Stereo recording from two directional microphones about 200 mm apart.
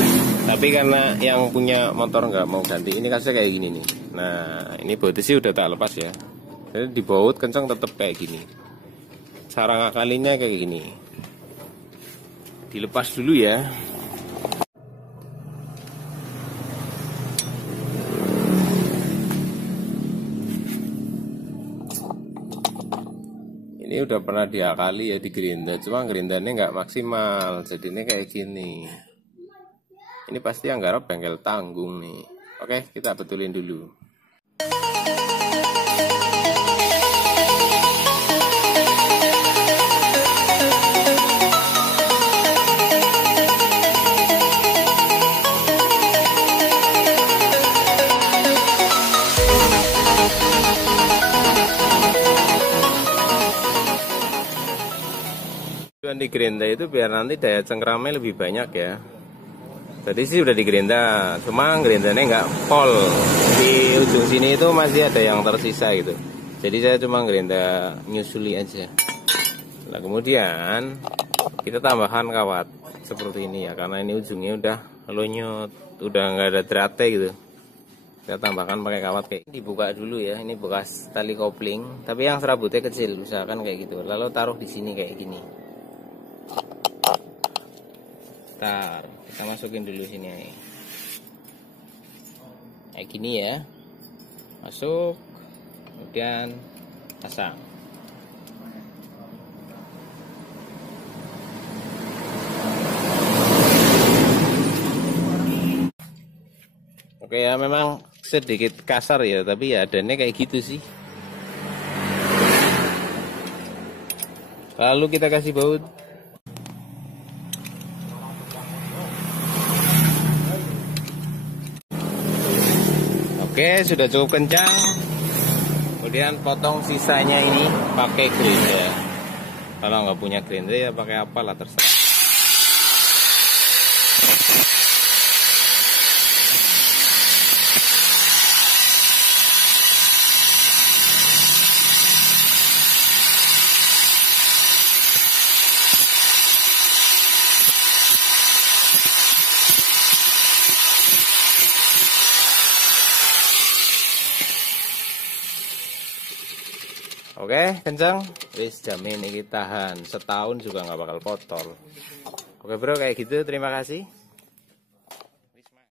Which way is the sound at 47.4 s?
Centre (ahead or behind).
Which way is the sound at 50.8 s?
Centre (ahead or behind).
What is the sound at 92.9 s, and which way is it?
Speech, 25° left (ahead or behind).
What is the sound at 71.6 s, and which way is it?
Speech, 10° left (ahead or behind).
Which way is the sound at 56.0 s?
10° left (ahead or behind).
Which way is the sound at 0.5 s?
40° right (ahead or behind).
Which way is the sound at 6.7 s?
20° right (ahead or behind).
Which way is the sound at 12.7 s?
Centre (ahead or behind).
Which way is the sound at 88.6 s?
40° left (ahead or behind).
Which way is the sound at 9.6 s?
35° right (ahead or behind).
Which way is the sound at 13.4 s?
20° right (ahead or behind).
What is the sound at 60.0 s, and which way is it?
Speech, 10° left (ahead or behind).